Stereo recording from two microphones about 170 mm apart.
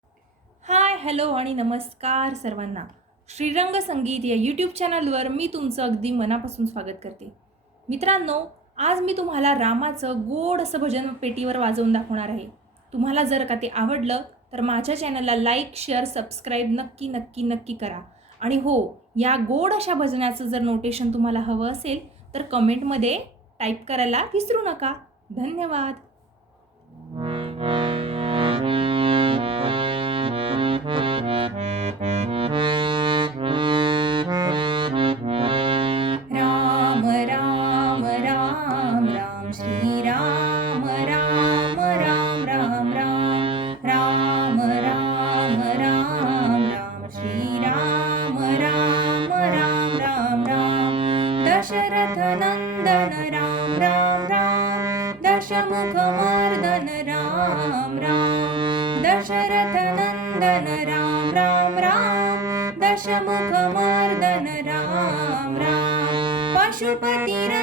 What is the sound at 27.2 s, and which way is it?
Music, 30° right (ahead or behind).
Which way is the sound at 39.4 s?
45° right (ahead or behind).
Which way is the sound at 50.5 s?
30° right (ahead or behind).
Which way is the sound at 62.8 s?
50° right (ahead or behind).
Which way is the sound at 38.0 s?
50° right (ahead or behind).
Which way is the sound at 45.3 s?
35° right (ahead or behind).